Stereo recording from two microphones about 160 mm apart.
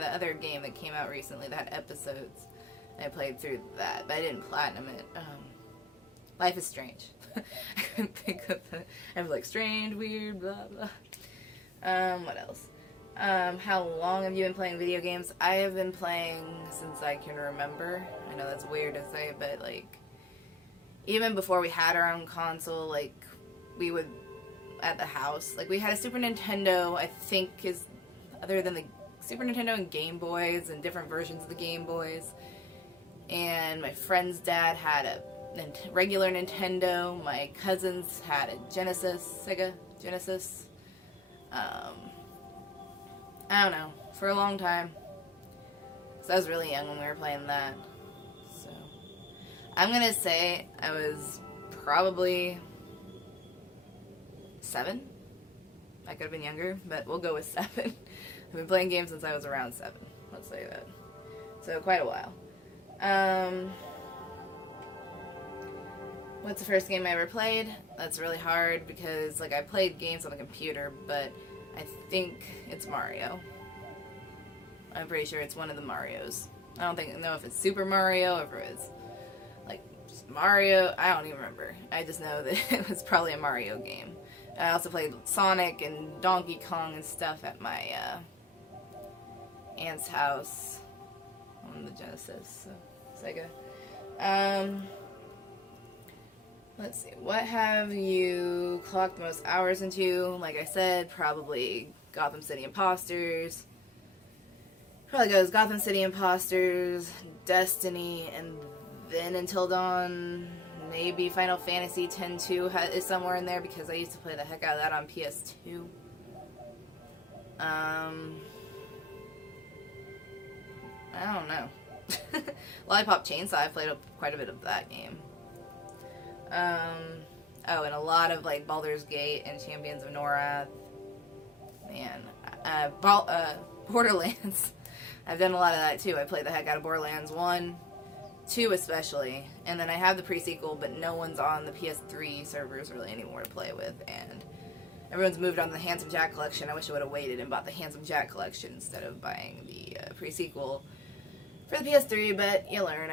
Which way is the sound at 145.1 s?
15° left (ahead or behind).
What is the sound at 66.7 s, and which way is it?
A woman's voice, 10° left (ahead or behind).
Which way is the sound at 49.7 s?
20° left (ahead or behind).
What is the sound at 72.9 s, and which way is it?
A woman's voice, 20° left (ahead or behind).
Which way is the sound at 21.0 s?
15° left (ahead or behind).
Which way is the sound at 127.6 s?
15° left (ahead or behind).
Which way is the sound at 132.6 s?
20° left (ahead or behind).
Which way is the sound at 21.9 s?
15° left (ahead or behind).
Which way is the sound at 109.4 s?
15° left (ahead or behind).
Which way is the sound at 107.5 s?
20° left (ahead or behind).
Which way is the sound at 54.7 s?
15° left (ahead or behind).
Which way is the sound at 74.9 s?
20° left (ahead or behind).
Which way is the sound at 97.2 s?
15° left (ahead or behind).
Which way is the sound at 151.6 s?
15° left (ahead or behind).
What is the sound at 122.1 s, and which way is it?
Speech, 15° left (ahead or behind).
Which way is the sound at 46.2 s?
20° left (ahead or behind).